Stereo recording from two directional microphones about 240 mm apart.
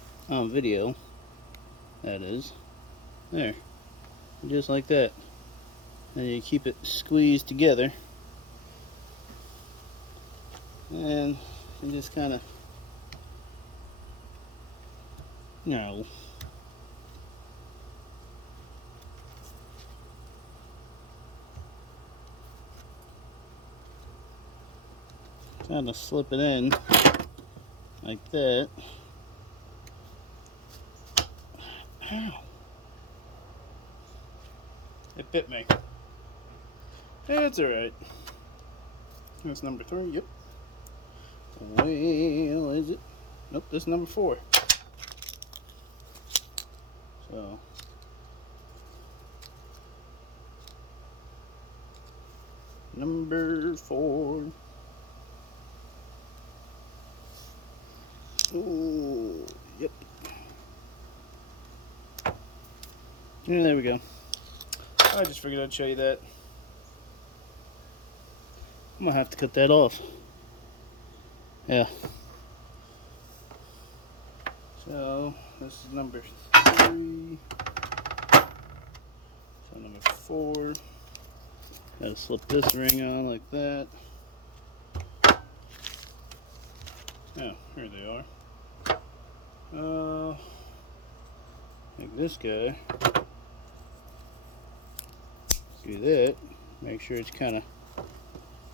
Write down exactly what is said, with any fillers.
on video, that is. There, just like that. And you keep it squeezed together, and you just kind of, no. Kind of slip it in like that. Ow. It bit me. That's alright. That's number three, yep. Well, is it? Nope, this is number four. So. Number four. Oh, yep. And there we go. I just figured I'd show you that. I'm gonna have to cut that off. Yeah. So this is number three. So number four. Gotta slip this ring on like that. Yeah, here they are. Uh, like this guy. Do that. Make sure it's kind of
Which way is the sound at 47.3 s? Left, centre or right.
Left.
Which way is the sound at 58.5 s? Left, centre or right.
Left.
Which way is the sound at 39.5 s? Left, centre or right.
Left.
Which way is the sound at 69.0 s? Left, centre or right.
Left.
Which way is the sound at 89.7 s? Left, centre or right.
Left.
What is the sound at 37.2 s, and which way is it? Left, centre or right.
Speech, left.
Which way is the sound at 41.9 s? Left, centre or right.
Left.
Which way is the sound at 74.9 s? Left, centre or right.
Left.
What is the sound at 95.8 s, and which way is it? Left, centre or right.
Speech, left.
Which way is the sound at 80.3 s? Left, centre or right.
Left.